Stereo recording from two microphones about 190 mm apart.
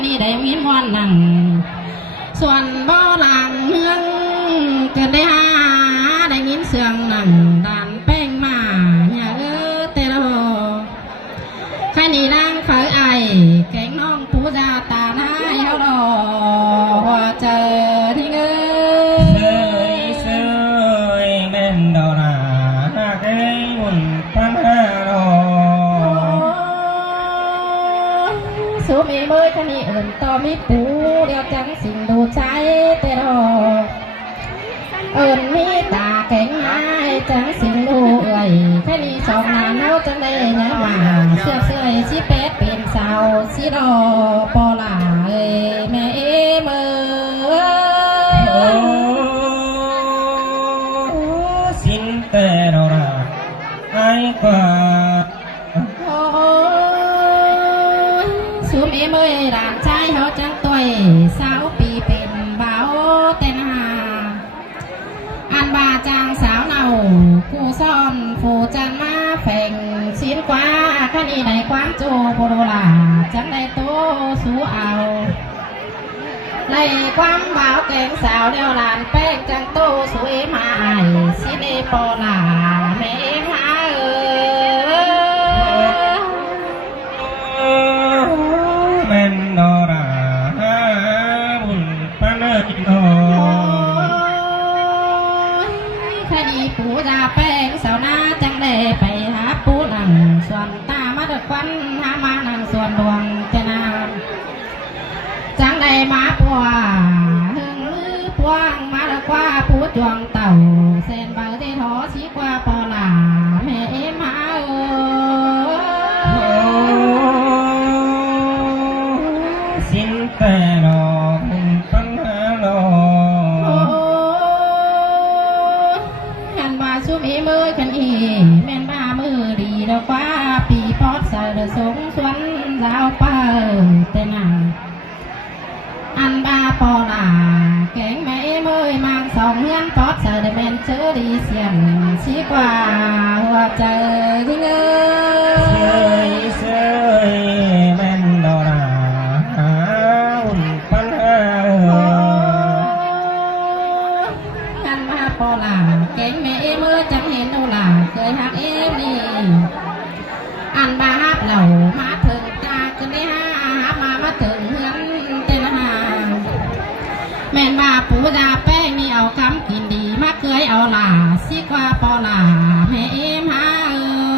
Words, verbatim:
นี่ได้มีมอนหนังส่วนบ่อหลังเมืองเกินได้หาได้ยินเสียงหนังด่านแป้งมาอย่าเออเตละโบใครนี่นางเฝอไอแกงน้องผู้จาตาหน้าเฮาดอหัวเจอที่เงยเสยเสยแม่นดอกหนาแกงหุ่นพันห้าดอสูมีเมื่อคันนี้เอิ่นต่อมีปูเดียวจังสิ่งดูใจเตะดอเอิ่นมีตาแข็งไม้จังสิ่งดูเอ่ยแค่นี้สองนานเท่าจังได้เนี่ยว่าเสื้อเสื้อสีเป็ดเป็นสาวสีดอปอลาเอ้ยแม่เอ๋เมื่อสินเตะดอระไอ้กว่าสูมีเมื่อด่านใจเขาจังตัวสาวปีเป็นเบาเต้นหาอันบาจางสาวเนาผู้ซ่อนผู้จันมาแฝงสินกว่าข้านี้ในความโจโบโรลาจังได้โตสู้เอาในความเบาแกงสาวเดียวลานแป้งจังโตสู้เอมาไอสิเนปอลาแม่เอ็มหาเอโนราบุญปนจิโนคดีปูดาแป้งสาวนาจังได้ไปหาปูหนังส่วนตามาดควันหามาหนังส่วนดวงเจนาจังได้มาปัวหึงลือพวงมาดกว่าปูจวงเต่าเส้นเบอร์ที่ทอชี้กว่าปอลาแม่เอ็มหาเอสินแต่ดอกหุ่นปัญหาดอกหันมาชุ่มอีมือกันอีแม่นบ้ามือดีดอกว่าปีพอดใส่เดือดสงสวนดาวเปิดเต้นอันอันบ้าปอดาแกงแม่มือมังสองเงี้ยนพอดใส่เดือดแม่นเจอดีเสียงชี้กว่าหัวใจที่เงยเสยแม่นดอกปอลาเก่งแม่เอเมื่อจังเห็นดูล่ะเคยหักเอนี่อันบาฮับเหล่ามาถึงตาขึ้นได้ห้าฮับมามาถึงเฮือนเต้นหาแม่นบาปูดาแป้งนี่เอาคำกินดีมาเคยเอาล่ะสิกว่าปอลาแม่เอมหา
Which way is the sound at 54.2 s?
50° right (ahead or behind).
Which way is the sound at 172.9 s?
65° right (ahead or behind).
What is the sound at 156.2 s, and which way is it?
Speech, 60° right (ahead or behind).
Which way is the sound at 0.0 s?
40° right (ahead or behind).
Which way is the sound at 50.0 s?
45° right (ahead or behind).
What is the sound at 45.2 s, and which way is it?
Music, 45° right (ahead or behind).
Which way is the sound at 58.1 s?
25° right (ahead or behind).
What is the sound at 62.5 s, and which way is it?
Music, 45° right (ahead or behind).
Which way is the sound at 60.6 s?
35° right (ahead or behind).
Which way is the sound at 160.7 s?
50° right (ahead or behind).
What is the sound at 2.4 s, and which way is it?
Music, 60° right (ahead or behind).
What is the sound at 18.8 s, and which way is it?
Music, 60° right (ahead or behind).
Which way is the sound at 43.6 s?
45° right (ahead or behind).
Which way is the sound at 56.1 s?
55° right (ahead or behind).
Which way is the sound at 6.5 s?
65° right (ahead or behind).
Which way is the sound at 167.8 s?
65° right (ahead or behind).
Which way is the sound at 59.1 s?
40° right (ahead or behind).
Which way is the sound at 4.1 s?
65° right (ahead or behind).